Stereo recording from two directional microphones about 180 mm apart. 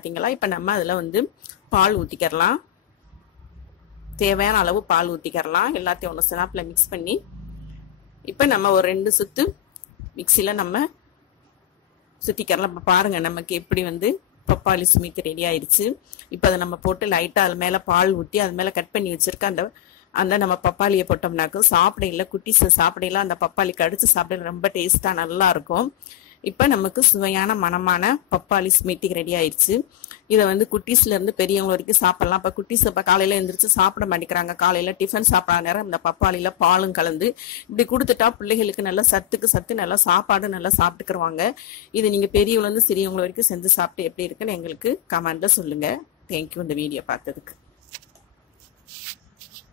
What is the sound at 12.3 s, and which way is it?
A woman's voice, 50° left (ahead or behind).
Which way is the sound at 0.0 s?
50° left (ahead or behind).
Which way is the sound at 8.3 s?
55° left (ahead or behind).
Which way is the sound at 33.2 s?
50° left (ahead or behind).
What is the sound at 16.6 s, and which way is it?
A woman's voice, 50° left (ahead or behind).